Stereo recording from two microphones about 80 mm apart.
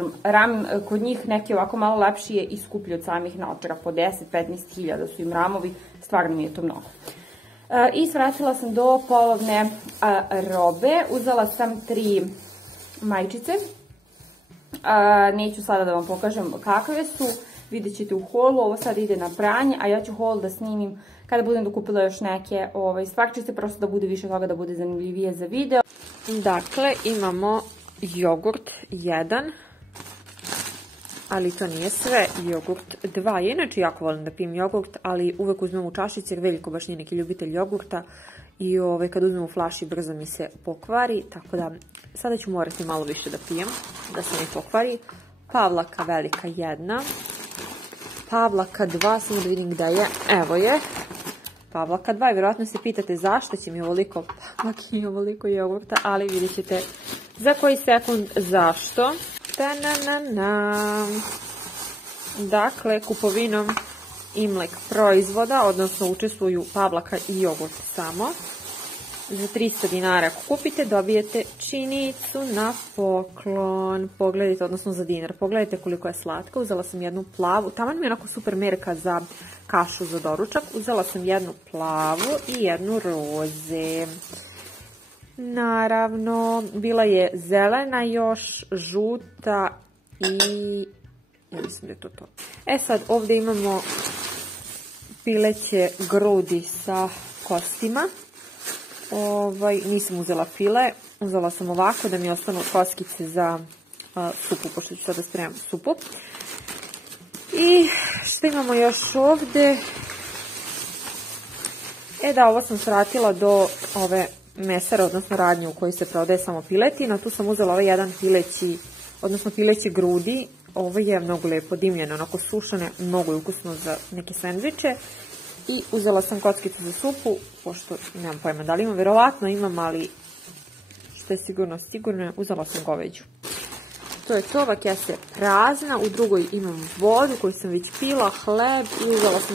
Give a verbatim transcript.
Ram kod njih neki ovako malo lepšije i skuplji od samih naočara, po deset do petnaest hiljada su im ramovi, stvarno mi je to mnogo. I svratila sam do polovne robe, uzela sam tri majčice, neću sada da vam pokažem kakve su, vidjet ćete u holu, ovo sad ide na pranje, a ja ću hol da snimim kada budem dokupila još neke stvarčice, prosto da bude više toga, da bude zanimljivije za video. Dakle, imamo jogurt jedan, ali to nije sve, jogurt dva. Ja inače jako volim da pijem jogurt, ali uvek uzmem u čašici jer Veljko baš nije neki ljubitelj jogurta i kad uzmem u flaši brzo mi se pokvari, tako da sada ću morati malo više da pijem, da se mi pokvari. Pavlaka velika jedna, Pavlaka dva, samo da vidim gde je, evo je, Pavlaka dva i vjerojatno se pitate zašto će mi ovoliko pavlaki i ovoliko jogurta, ali vidjet ćete za koji sekund zašto. Ta-na-na-na. Dakle, kupovinom Imlek proizvoda, odnosno učestvuju Pavlaka i jogurt samo. Za trista dinara ako kupite dobijete činicu na poklon. Pogledajte, odnosno za dinar. Pogledajte koliko je slatka. Uzela sam jednu plavu. Taman mi je onako super merka za kašu za doručak. Uzela sam jednu plavu i jednu roze. Naravno, bila je zelena još, žuta i... ja mislim da je to to. E sad, ovdje imamo pileće grudi sa kostima. Nisam uzela file, uzela sam ovako da mi ostanu koskice za supu, pošto ću sada spremam supu. I što imamo još ovdje? E da, ovo sam svratila do ove mesare, odnosno radnje u kojoj se prodaje samo piletina. Tu sam uzela ovaj jedan pileći, odnosno pileće grudi. Ovo je mnogo lijepo dimljeno, onako sušane, mnogo je ukusno za neke sendviče. I uzela sam kockicu za supu, pošto nemam pojma da li imam, verovatno imam, ali što je sigurno sigurno, uzela sam goveđu. To je to, ova kesa je prazna, u drugoj imam vodu koju sam već pila, hleb i uzela sam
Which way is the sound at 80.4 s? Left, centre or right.
Right.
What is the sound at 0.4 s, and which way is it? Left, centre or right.
A woman's voice, centre.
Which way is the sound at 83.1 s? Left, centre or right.
Centre.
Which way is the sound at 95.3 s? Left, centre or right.
Right.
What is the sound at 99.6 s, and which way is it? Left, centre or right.
A woman's voice, right.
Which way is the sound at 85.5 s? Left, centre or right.
Right.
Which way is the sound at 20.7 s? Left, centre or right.
Centre.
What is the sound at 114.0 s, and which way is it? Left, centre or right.
Speech, right.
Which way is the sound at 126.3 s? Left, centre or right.
Right.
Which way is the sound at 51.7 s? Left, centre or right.
Right.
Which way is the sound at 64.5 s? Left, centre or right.
Right.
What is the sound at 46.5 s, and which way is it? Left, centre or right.
A woman's voice, right.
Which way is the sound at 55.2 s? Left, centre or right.
Right.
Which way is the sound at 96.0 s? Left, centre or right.
Right.